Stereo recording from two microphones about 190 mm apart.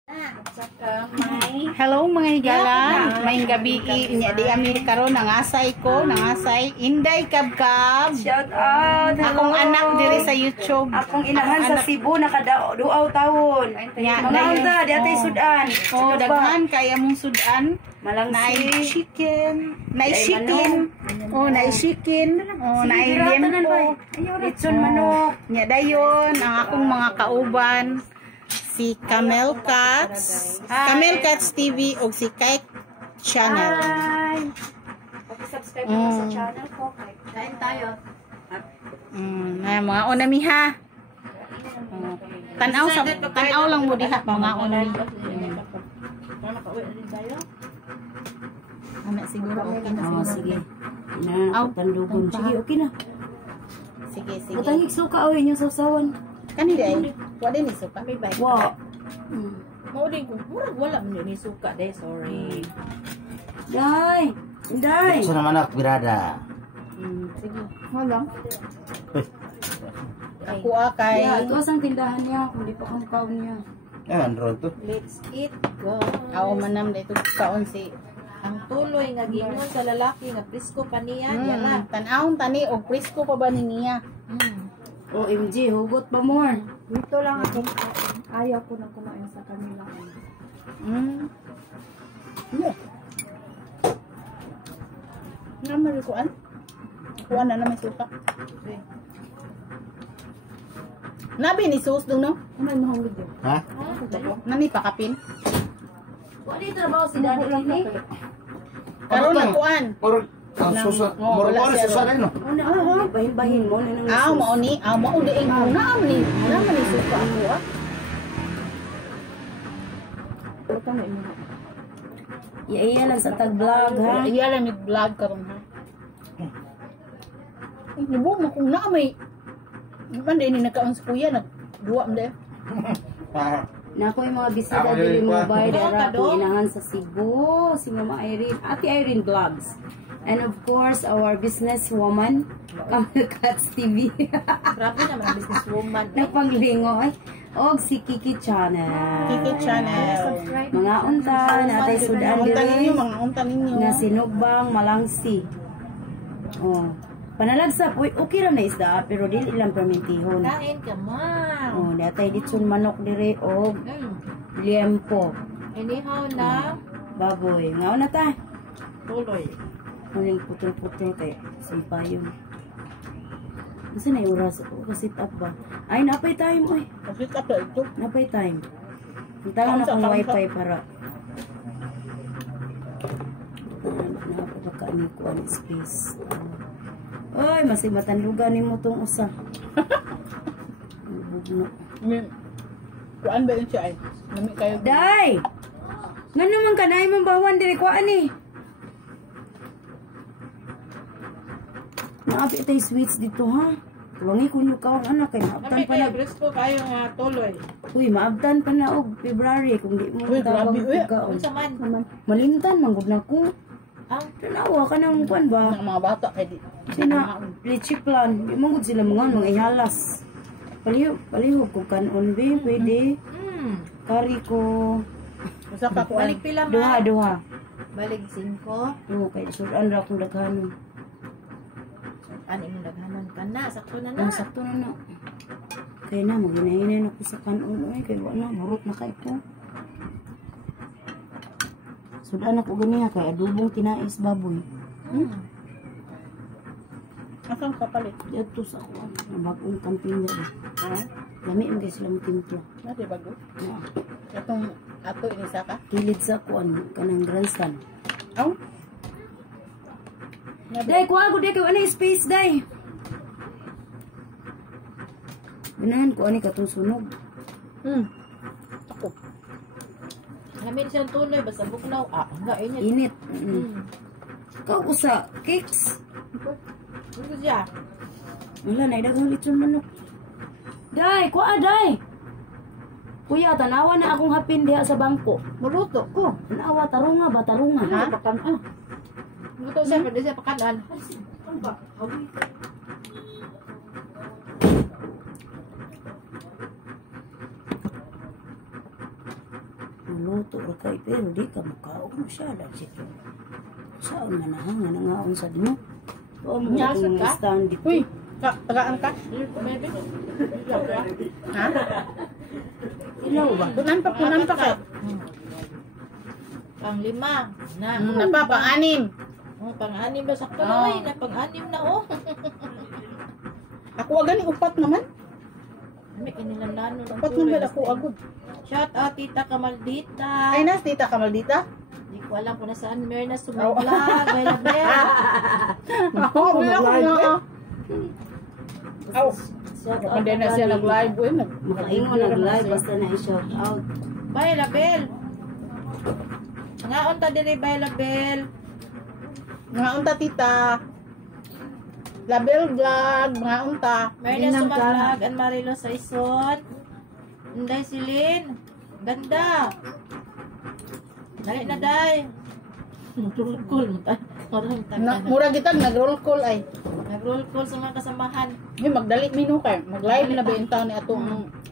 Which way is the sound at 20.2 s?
15° right (ahead or behind).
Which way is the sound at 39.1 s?
35° left (ahead or behind).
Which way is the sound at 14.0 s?
10° right (ahead or behind).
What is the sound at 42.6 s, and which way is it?
A woman's voice, centre (ahead or behind).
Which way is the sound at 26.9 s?
Centre (ahead or behind).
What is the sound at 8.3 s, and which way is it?
Speech, 15° left (ahead or behind).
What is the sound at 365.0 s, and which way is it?
Speech, centre (ahead or behind).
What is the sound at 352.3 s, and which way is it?
Speech, centre (ahead or behind).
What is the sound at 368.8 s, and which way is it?
Speech, centre (ahead or behind).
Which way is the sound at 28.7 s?
30° left (ahead or behind).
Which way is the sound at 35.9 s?
40° left (ahead or behind).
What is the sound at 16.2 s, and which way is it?
A woman's voice, 25° right (ahead or behind).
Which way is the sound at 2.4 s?
5° right (ahead or behind).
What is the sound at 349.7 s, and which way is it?
Speech, centre (ahead or behind).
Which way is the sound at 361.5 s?
30° right (ahead or behind).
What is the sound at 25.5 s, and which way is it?
Speech, 15° right (ahead or behind).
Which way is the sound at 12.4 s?
20° left (ahead or behind).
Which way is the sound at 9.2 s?
15° right (ahead or behind).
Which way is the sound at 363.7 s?
30° right (ahead or behind).